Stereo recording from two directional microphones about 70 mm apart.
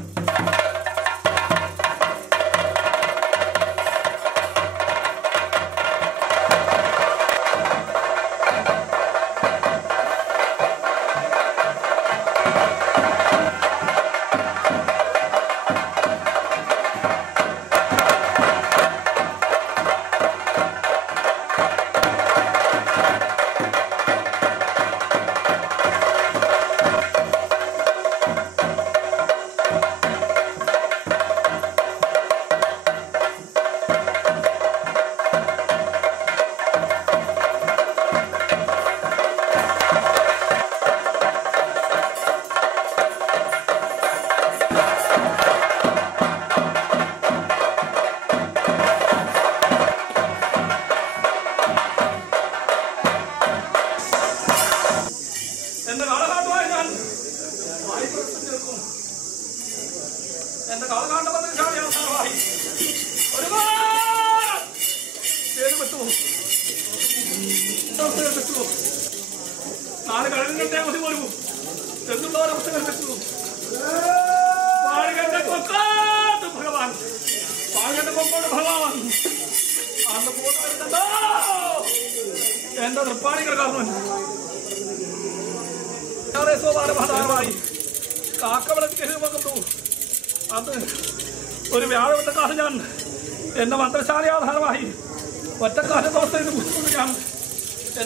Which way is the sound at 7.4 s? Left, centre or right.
Centre.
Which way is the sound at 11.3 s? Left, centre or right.
Centre.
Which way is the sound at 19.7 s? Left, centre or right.
Right.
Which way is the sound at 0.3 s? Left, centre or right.
Right.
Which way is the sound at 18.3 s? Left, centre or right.
Centre.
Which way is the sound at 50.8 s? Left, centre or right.
Left.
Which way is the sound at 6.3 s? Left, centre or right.
Right.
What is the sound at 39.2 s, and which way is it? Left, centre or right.
Music, right.